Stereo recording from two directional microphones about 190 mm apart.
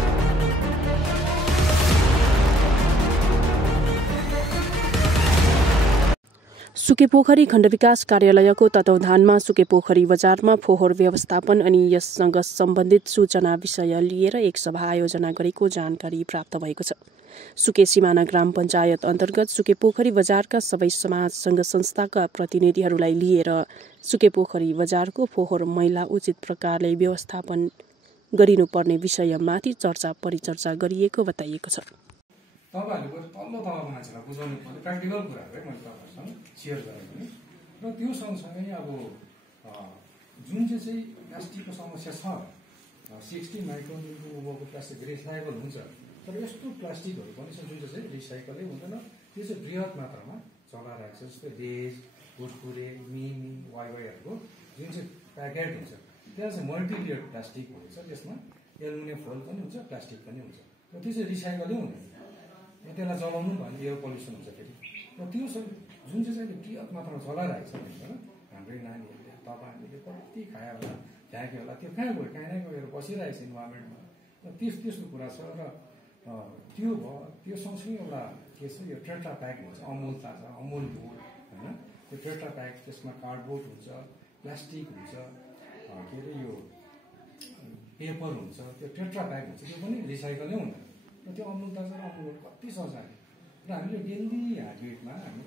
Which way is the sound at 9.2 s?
60° right (ahead or behind).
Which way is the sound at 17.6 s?
35° right (ahead or behind).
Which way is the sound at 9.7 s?
45° right (ahead or behind).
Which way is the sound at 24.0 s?
35° right (ahead or behind).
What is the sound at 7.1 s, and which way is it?
A woman's voice, 40° right (ahead or behind).